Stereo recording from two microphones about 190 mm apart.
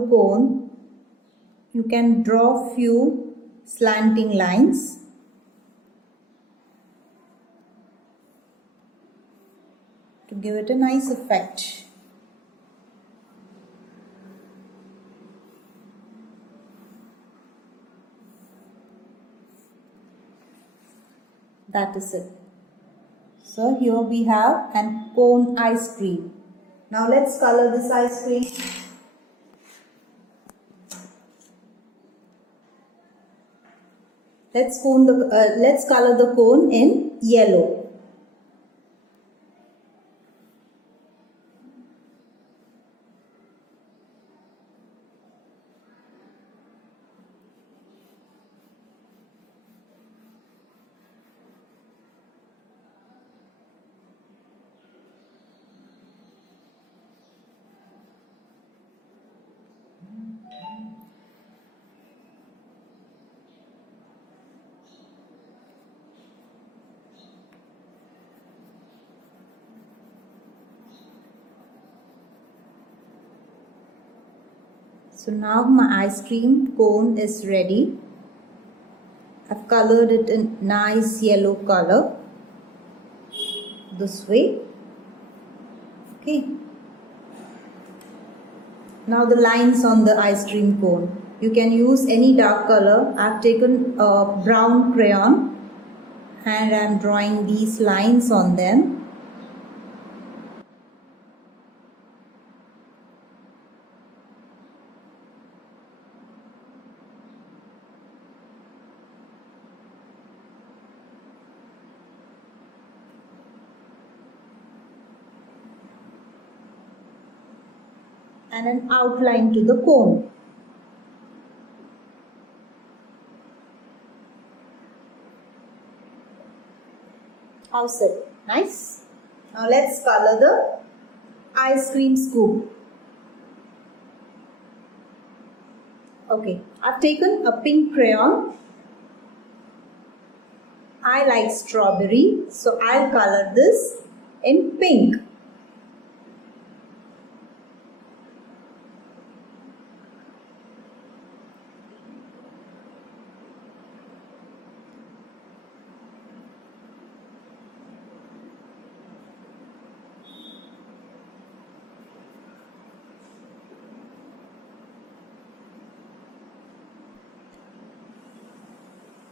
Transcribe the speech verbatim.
cone, you can draw few slanting lines. To give it a nice effect. That is it. So here we have a cone ice cream. Now let's color this ice cream. Let's cone the uh, let's color the cone in yellow. So now my ice cream cone is ready. I've colored it in nice yellow color. This way. Okay. Now the lines on the ice cream cone. You can use any dark color. I've taken a brown crayon and I'm drawing these lines on them. And an outline to the cone. How's it? Nice? Now let's color the ice cream scoop. Okay, I've taken a pink crayon. I like strawberry, so I'll color this in pink.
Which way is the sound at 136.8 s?
40° right (ahead or behind).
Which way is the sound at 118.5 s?
40° right (ahead or behind).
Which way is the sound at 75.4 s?
50° right (ahead or behind).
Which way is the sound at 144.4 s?
60° right (ahead or behind).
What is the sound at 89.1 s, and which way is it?
A woman's voice, 50° right (ahead or behind).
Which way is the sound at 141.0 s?
50° right (ahead or behind).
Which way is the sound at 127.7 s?
35° right (ahead or behind).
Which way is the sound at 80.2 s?
55° right (ahead or behind).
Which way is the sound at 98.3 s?
50° right (ahead or behind).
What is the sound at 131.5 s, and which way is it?
A woman's voice, 50° right (ahead or behind).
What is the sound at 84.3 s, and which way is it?
A woman's voice, 40° right (ahead or behind).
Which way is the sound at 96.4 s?
50° right (ahead or behind).